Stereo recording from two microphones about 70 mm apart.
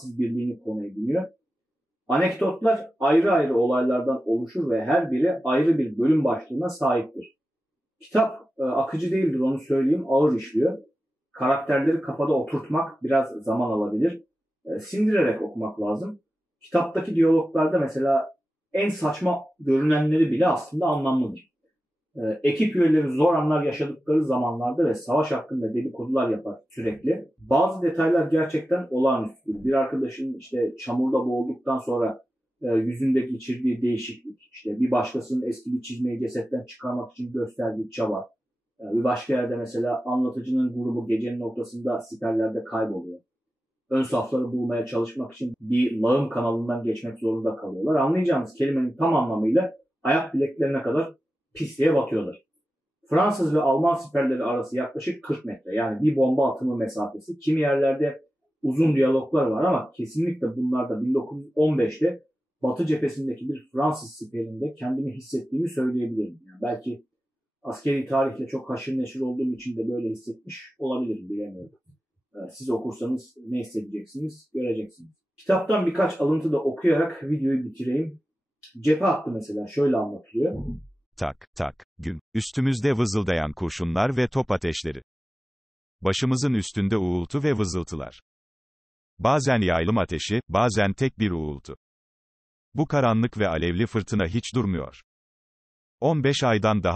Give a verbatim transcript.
birliğini konu ediniyor. Anekdotlar ayrı ayrı olaylardan oluşur ve her biri ayrı bir bölüm başlığına sahiptir. Kitap e, akıcı değildir, onu söyleyeyim, ağır işliyor. Karakterleri kafada oturtmak biraz zaman alabilir. E, sindirerek okumak lazım. Kitaptaki diyaloglarda mesela en saçma görünenleri bile aslında anlamlıdır. E, ekip üyeleri zor anlar yaşadıkları zamanlarda ve savaş hakkında dedikodular yapar sürekli. Bazı detaylar gerçekten olağanüstüdür. Bir arkadaşın işte çamurda boğulduktan sonra e, yüzünde geçirdiği değişiklik, işte bir başkasının eski bir çizmeyi cesetten çıkarmak için gösterdiği çaba. E, bir başka yerde mesela anlatıcının grubu gecenin ortasında siperlerde kayboluyor. Ön safları bulmaya çalışmak için bir lağım kanalından geçmek zorunda kalıyorlar. Anlayacağınız kelimenin tam anlamıyla ayak bileklerine kadar pisliğe batıyorlar. Fransız ve Alman siperleri arası yaklaşık kırk metre. Yani bir bomba atımı mesafesi. Kimi yerlerde uzun diyaloglar var ama kesinlikle bunlarda bin dokuz yüz on beşte Batı cephesindeki bir Fransız siperinde kendimi hissettiğimi söyleyebilirim. Yani belki askeri tarihle çok haşır neşir olduğum için de böyle hissetmiş olabilirim, bilemiyorum. Siz okursanız ne hissedeceksiniz göreceksiniz. Kitaptan birkaç alıntı da okuyarak videoyu bitireyim. Cephe hattı mesela şöyle anlatılıyor. Tak, tak, gün, üstümüzde vızıldayan kurşunlar ve top ateşleri. Başımızın üstünde uğultu ve vızıltılar. Bazen yaylım ateşi, bazen tek bir uğultu. Bu karanlık ve alevli fırtına hiç durmuyor. on beş aydan daha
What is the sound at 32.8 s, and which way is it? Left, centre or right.
Speech, centre.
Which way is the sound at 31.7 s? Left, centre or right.
Left.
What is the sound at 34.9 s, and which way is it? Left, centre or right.
Speech, centre.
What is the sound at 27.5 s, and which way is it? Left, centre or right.
Speech, centre.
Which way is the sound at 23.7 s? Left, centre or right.
Centre.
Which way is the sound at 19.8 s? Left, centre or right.
Centre.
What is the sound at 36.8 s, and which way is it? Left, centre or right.
Speech, centre.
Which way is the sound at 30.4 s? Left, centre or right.
Centre.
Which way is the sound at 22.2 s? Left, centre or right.
Centre.